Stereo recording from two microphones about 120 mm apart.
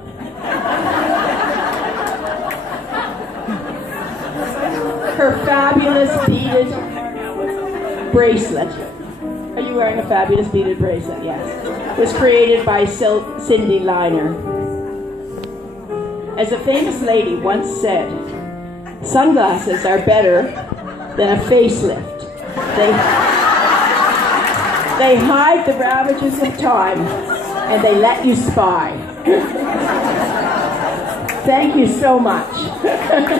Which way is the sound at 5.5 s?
35° right (ahead or behind).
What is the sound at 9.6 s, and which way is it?
Speech, 40° right (ahead or behind).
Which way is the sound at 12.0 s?
35° right (ahead or behind).